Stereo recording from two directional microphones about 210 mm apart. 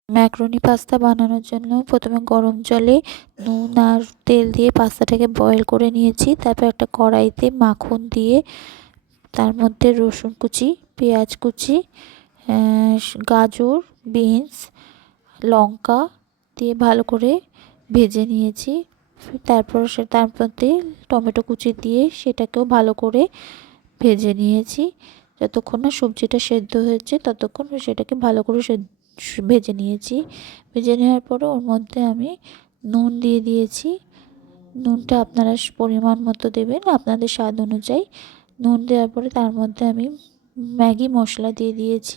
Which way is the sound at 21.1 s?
40° right (ahead or behind).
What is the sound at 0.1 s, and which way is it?
A woman's voice, 50° right (ahead or behind).